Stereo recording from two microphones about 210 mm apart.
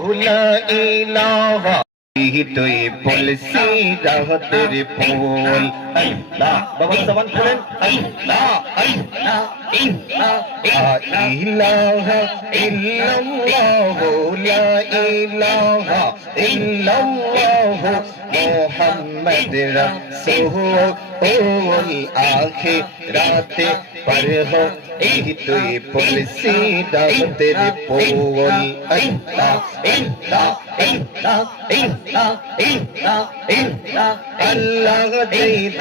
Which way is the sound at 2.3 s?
55° right (ahead or behind).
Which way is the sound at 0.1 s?
15° right (ahead or behind).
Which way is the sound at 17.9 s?
55° right (ahead or behind).